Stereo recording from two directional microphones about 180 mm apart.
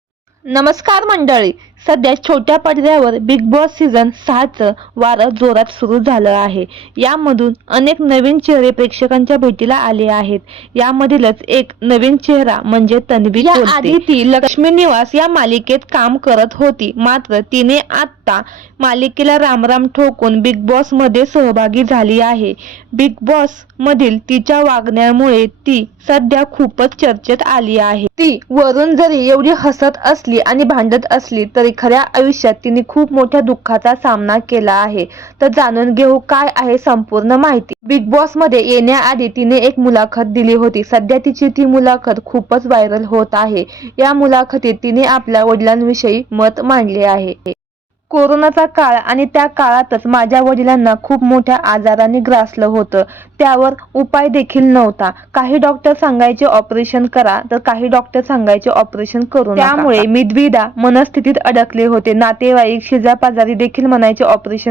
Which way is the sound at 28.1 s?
20° right (ahead or behind).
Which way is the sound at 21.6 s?
45° right (ahead or behind).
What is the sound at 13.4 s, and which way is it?
A woman's voice, 25° right (ahead or behind).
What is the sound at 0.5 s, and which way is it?
A woman's voice, 20° right (ahead or behind).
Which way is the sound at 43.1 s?
20° right (ahead or behind).